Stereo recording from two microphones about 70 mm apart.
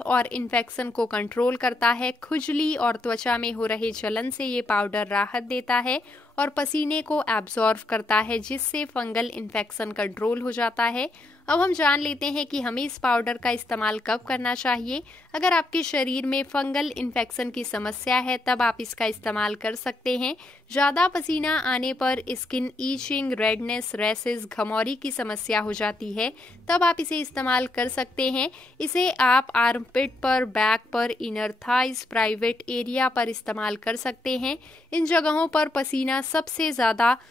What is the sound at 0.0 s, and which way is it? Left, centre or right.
A woman's voice, centre.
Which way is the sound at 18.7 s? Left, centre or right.
Centre.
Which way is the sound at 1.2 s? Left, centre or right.
Left.